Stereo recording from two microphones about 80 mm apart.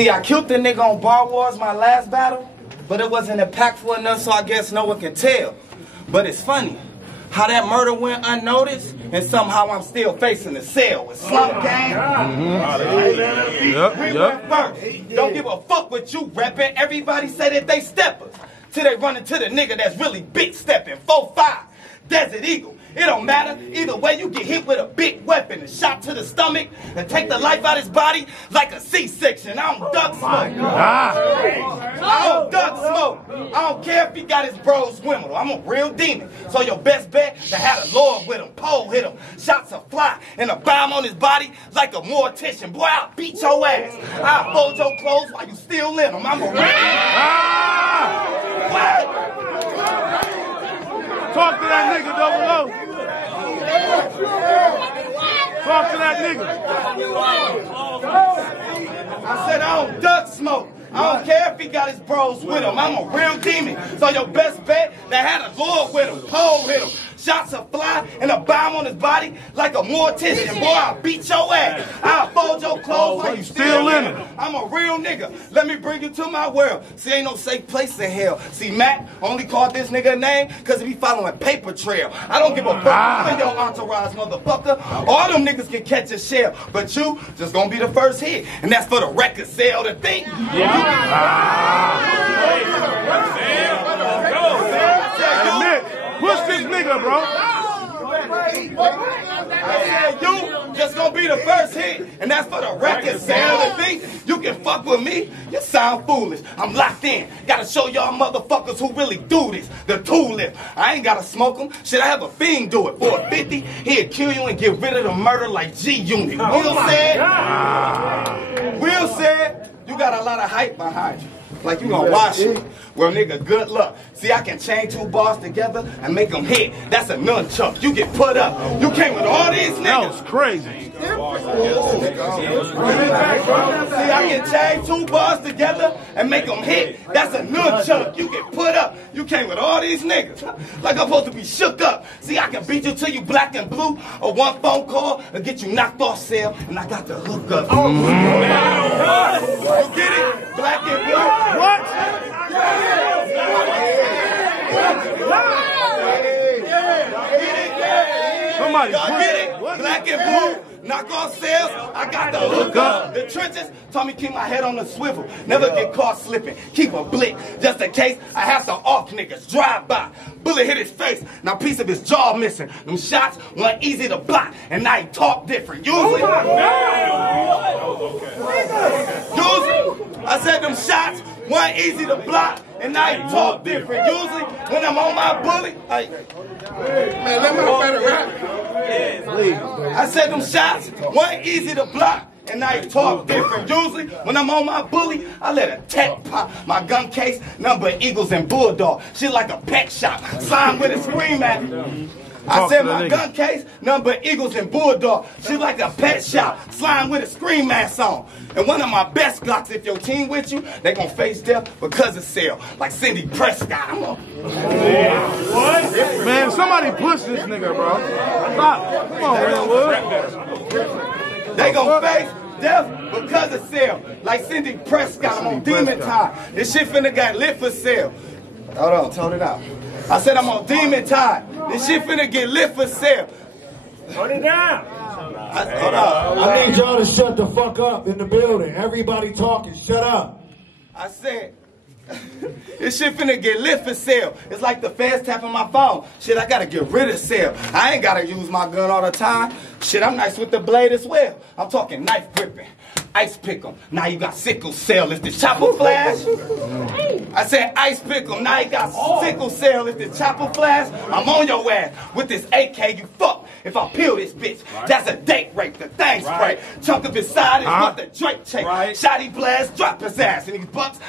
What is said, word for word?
I killed the nigga on Bar Wars my last battle, but it wasn't impactful enough, so I guess no one can tell. But it's funny how that murder went unnoticed, and somehow I'm still facing the cell with Slump Gang. Mm-hmm. Yep, we yep. went first. Don't give a fuck what you reppin'. Everybody say that they steppers, till they run into the nigga that's really big steppin'. four five, Desert Eagle. It don't matter. Either way, you get hit with a big weapon, a shot to the stomach, and take the life out of his body like a C-section. I don't duck smoke. I don't duck smoke. I don't care if he got his bros swimmer. I'm a real demon. So your best bet to have a Lord with him, pole hit him, shots a fly, and a bomb on his body like a mortician. Boy, I'll beat your ass. I'll fold your clothes while you still in them. I'm a real What? Talk to that nigga, Double O. Talk to that nigga. I said I don't duck smoke. I don't care if he got his bros with him. I'm a real demon. So your best bet, that had a Lord with him, pole hit him, shots a fly, and a bomb on his body like a mortician. Boy, I'll beat your ass. I'll fold your clothes while you still in it. I'm a real nigga. Let me bring you to my world. See, ain't no safe place in hell. See, Matt only called this nigga a name because he be following paper trail. I don't give a fuck for your entourage, motherfucker. All them niggas can catch a shell, but you just gonna be the first hit, and that's for the record sale. The thing. Yeah. Ah. Push this nigga, bro. I said you just gonna be the first hit, and that's for the record sale. To think you can fuck with me, you sound foolish. I'm locked in. Gotta show y'all motherfuckers who really do this. The two-lip. I ain't gotta smoke them. Should I have a fiend do it? For a fifty, he'll kill you and get rid of the murder like G-Unit. Will said, Will said, you got a lot of hype behind you. Like you gonna wash it. Well, nigga, good luck. See, I can chain two bars together and make them hit. That's a nunchuck. You get put up. You came with all these niggas. That was crazy. See, I can chain two bars together and make them hit. That's a nunchuck. You get put up. You came with all these niggas. Like I'm supposed to be shook up. See, I can beat you till you black and blue, or one phone call and get you knocked off sale, and I got the hook up. Mm-hmm. You get it? Black and blue. What? Somebody y'all get it? What? Black and blue, knock off sales, I got the hook up. The trenches told me keep my head on the swivel, never get caught slipping, keep a blick, just in case I have some off niggas drive by. Bullet hit his face, now piece of his jaw missing. Them shots weren't easy to block, and now he talk different. Usually, usually, I said them shots weren't easy to block, and now he talk different. Usually, when I'm on my bullet, I, man, let me better rap. I said them shots weren't easy to block, and now he talk different. Usually, when I'm on my bully, I let a tech pop. My gun case, number Eagles and Bulldog. Shit like a pet shop. Slime with a scream at me. I said my gun case, number Eagles and Bulldog. Shit like a pet shop. Slime with a scream mask on. And one of my best Glocks, if your team with you, they gonna face death because of sale. Like Cindy Prescott. I'm a... What? Man, somebody push this nigga, bro. Stop. Come on, Redwood. They gonna face death because of sale. Like Cindy Prescott. I'm on Demon Time. This shit finna get lit for sale. Hold on, tone it out. I said I'm on Demon Time. This shit finna get lit for sale. Hold it down. I, hold on. I need y'all to shut the fuck up in the building. Everybody talking. Shut up. I said, this shit finna get lit for sale. It's like the feds tapping my phone. Shit, I gotta get rid of sale. I ain't gotta use my gun all the time. Shit, I'm nice with the blade as well. I'm talking knife gripping. Ice pick 'em. Now you got sickle cell. If the chopper flash, I said ice pick 'em. Now you got sickle cell. If the chopper flash, I'm on your ass with this A K. You fuck. If I peel this bitch, that's a date rape. The thing spray. Chunk of his side is what the Drake take. Shotty blast, drop his ass, and he bucks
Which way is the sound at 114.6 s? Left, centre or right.
Centre.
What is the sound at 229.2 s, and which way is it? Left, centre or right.
A man's voice, centre.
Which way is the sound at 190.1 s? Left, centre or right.
Centre.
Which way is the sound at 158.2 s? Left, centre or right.
Right.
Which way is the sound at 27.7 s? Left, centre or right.
Centre.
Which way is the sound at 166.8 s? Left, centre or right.
Centre.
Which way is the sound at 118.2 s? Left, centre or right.
Centre.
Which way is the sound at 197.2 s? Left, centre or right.
Centre.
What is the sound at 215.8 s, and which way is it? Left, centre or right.
A man's voice, right.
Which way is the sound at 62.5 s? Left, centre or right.
Centre.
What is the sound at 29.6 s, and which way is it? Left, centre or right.
A man's voice, centre.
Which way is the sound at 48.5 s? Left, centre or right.
Centre.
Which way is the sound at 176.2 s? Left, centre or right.
Right.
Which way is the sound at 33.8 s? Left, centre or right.
Centre.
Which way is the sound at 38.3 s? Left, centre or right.
Centre.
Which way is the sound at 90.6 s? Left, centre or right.
Centre.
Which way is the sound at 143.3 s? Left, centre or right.
Centre.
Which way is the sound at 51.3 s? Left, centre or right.
Centre.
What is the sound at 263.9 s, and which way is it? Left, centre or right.
A man's voice, left.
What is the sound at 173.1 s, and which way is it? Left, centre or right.
Speech, centre.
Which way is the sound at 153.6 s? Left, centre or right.
Right.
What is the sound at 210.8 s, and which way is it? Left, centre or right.
Speech, centre.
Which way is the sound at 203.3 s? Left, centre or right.
Centre.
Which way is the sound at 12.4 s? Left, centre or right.
Centre.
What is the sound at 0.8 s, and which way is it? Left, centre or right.
A man's voice, centre.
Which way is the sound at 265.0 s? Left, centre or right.
Centre.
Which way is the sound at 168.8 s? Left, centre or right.
Centre.